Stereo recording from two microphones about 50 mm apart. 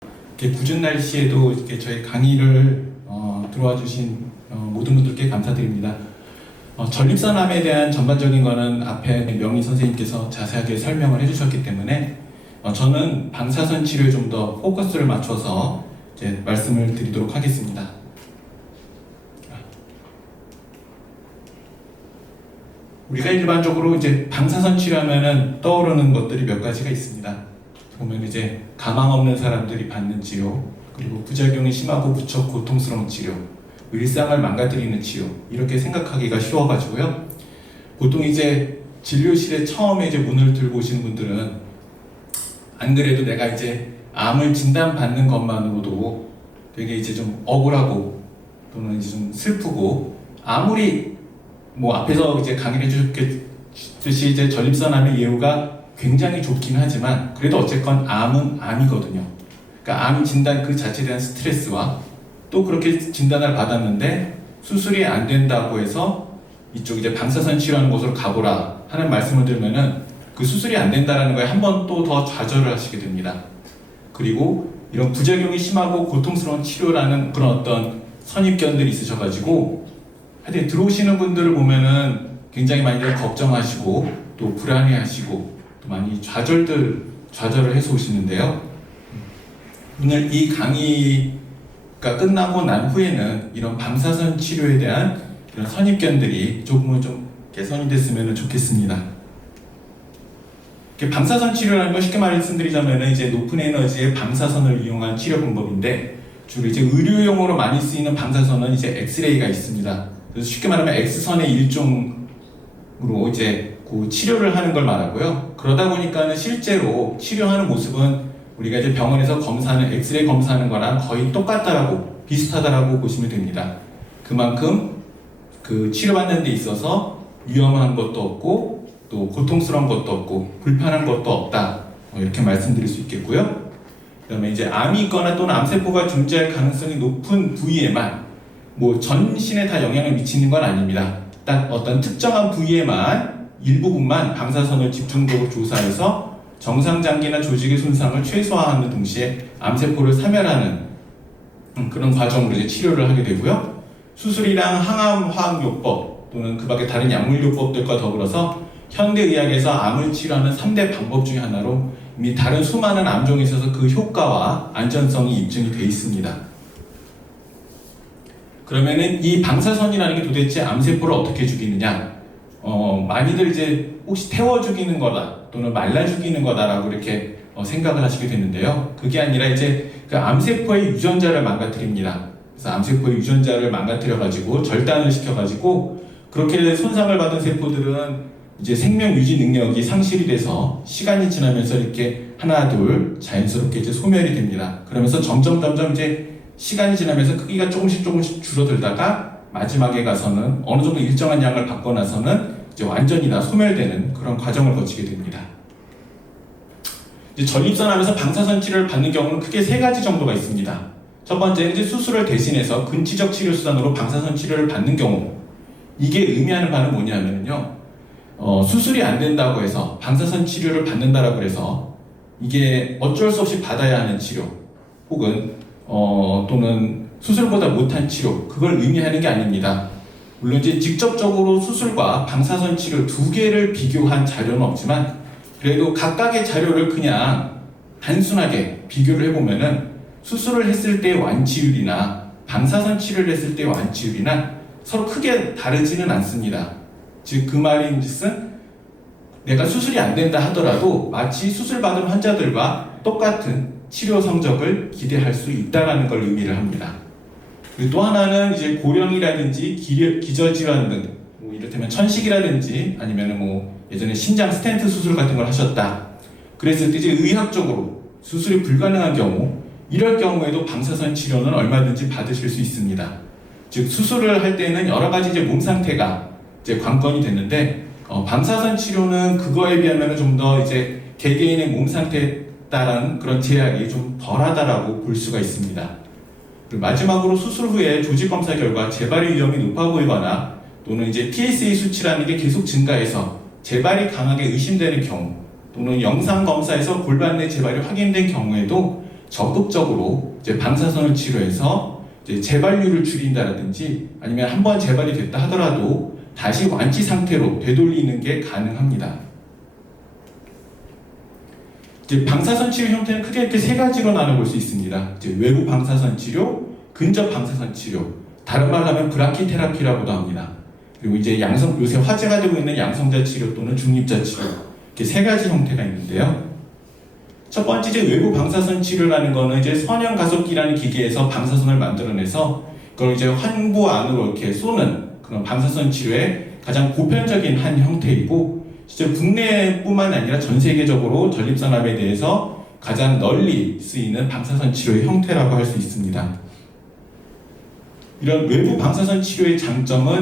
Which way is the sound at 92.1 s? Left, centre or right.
Centre.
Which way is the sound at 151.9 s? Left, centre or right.
Centre.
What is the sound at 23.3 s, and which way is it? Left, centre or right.
A man's voice, centre.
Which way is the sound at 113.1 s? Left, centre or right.
Centre.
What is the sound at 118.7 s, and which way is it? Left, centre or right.
A man's voice, centre.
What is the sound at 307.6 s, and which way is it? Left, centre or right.
A man's voice, centre.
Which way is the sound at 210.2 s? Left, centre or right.
Centre.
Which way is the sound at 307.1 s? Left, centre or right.
Left.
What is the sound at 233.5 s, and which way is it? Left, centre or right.
Speech, centre.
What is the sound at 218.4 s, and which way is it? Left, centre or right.
A man's voice, centre.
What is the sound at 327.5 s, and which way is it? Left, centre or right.
A man's voice, centre.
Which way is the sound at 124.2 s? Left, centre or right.
Centre.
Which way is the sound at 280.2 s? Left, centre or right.
Left.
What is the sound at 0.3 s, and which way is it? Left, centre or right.
A man's voice, centre.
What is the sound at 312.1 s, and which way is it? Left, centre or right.
A man's voice, centre.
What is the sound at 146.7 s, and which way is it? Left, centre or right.
A man's voice, centre.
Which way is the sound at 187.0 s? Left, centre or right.
Centre.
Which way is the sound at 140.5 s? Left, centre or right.
Centre.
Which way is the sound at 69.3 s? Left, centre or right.
Left.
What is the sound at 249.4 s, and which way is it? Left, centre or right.
Speech, centre.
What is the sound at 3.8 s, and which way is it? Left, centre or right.
A man's voice, centre.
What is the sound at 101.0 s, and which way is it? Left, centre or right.
A man's voice, centre.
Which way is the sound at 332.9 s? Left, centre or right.
Centre.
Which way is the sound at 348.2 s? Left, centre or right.
Centre.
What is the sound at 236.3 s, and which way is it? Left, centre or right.
A man's voice, centre.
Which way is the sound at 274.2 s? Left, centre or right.
Centre.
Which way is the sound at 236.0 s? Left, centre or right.
Left.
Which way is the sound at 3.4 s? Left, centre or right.
Centre.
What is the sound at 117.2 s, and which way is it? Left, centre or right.
A man's voice, centre.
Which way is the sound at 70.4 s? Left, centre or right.
Centre.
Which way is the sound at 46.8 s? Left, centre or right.
Centre.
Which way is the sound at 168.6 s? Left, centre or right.
Centre.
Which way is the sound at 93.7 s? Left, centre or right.
Centre.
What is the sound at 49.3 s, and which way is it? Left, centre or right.
A man's voice, centre.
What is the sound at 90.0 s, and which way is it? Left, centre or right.
A man's voice, centre.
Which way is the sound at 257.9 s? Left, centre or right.
Centre.